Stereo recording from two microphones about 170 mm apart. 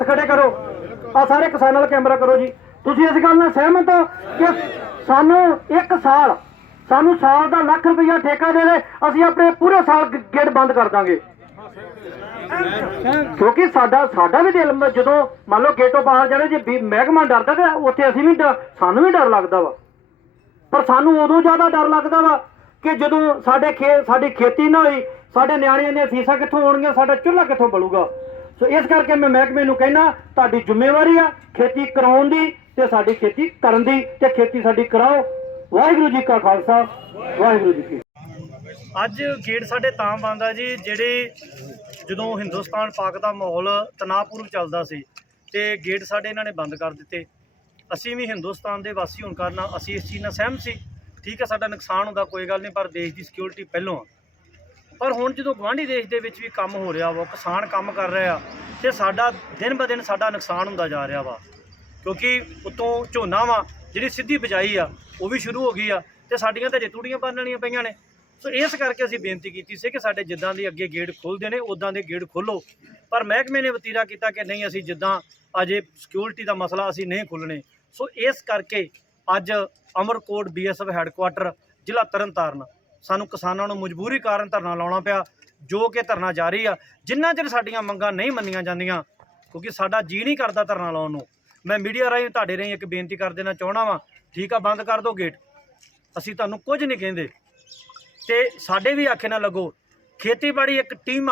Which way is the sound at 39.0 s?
5° left (ahead or behind).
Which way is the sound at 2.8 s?
10° right (ahead or behind).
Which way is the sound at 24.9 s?
25° right (ahead or behind).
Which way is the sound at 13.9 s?
Centre (ahead or behind).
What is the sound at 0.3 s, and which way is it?
A man's voice, 15° left (ahead or behind).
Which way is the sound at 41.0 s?
5° left (ahead or behind).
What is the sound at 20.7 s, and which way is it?
Shofar, 10° right (ahead or behind).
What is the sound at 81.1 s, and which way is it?
A man's voice, centre (ahead or behind).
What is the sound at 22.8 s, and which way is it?
Speech, 5° left (ahead or behind).